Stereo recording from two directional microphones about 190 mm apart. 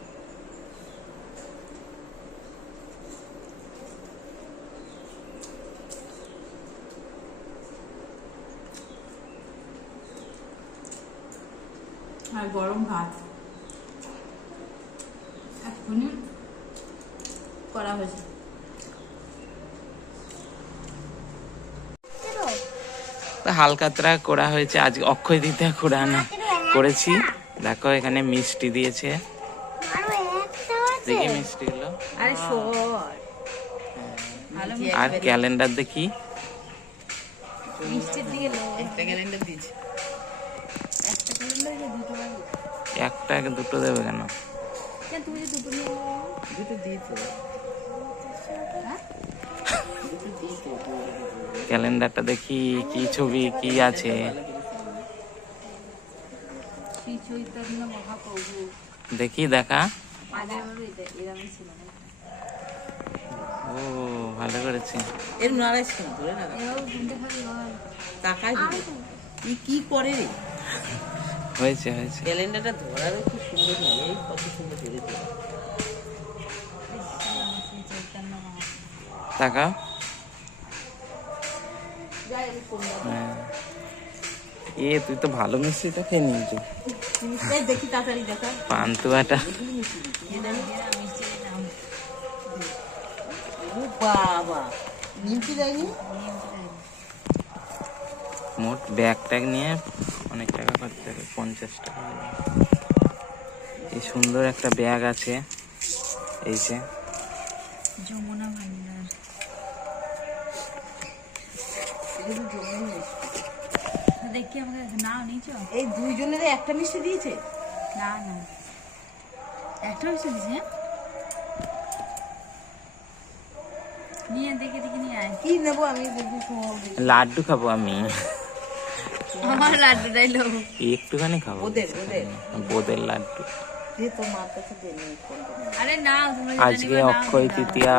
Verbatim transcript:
আর গরম ভাত এখনই করা হয়েছে। হালকাতরা করা হয়েছে আজ, অক্ষয় তৃতীয়া কোরানো করেছি। দেখো এখানে মিষ্টি দিয়েছে, দেখি মিষ্টি গুলো, আর ক্যালেন্ডার দেখি, একটা দুটো দেবে কেন? ক্যালেন্ডারটা দেখি কি ছবি কি আছে, দেখি দেখা। ও ভালো করেছে। এর নারাজ কেন ধরে না তাকাই কি করে রে? হয়েছে হয়েছে। ক্যালেন্ডারটা ধরারও খুব সুন্দর, এই কত সুন্দর ধরেছে। তাকা এ তুই তো ভালো মিষ্টিটা খেয়ে নিয়েছি। দেখি তাড়াতাড়ি দেখা পান্তুয়াটা। বাবা নিমকি দেয়নি? মোট ব্যাগ ট্যাগ নিয়ে অনেক টাকা খরচা হবে, পঞ্চাশ টাকা। এই সুন্দর একটা ব্যাগ আছে, এই যে যমুনা ভান্ডার। দেখি আমাকে না নিচো, এই দুইজনের একটা মিষ্টি দিয়েছে? না না একটা মিষ্টি দিয়েছে। নিয়ে দেখে দেখে নিয়ে আয়। কি নেবো আমি? লাড্ডু খাবো আমি। আমার লাড্ডুটাই নেবো, একটুখানি খাবো। ওদের ওদের বোদের লাড্ডু। আরে না, আজকে অক্ষয় তৃতীয়া,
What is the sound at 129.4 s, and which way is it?
Speech, 70° right (ahead or behind).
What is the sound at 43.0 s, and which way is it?
Speech, 5° right (ahead or behind).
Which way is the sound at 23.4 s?
Centre (ahead or behind).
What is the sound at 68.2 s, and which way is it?
A woman's voice, 70° right (ahead or behind).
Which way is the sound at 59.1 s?
Centre (ahead or behind).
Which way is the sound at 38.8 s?
75° right (ahead or behind).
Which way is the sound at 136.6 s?
15° left (ahead or behind).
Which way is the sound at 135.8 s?
75° right (ahead or behind).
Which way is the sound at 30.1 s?
10° right (ahead or behind).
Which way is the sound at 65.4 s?
65° right (ahead or behind).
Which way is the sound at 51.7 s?
5° left (ahead or behind).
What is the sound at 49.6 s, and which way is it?
Music, centre (ahead or behind).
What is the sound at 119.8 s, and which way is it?
A woman's voice, 80° right.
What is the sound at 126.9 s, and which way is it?
Speech, 15° left (ahead or behind).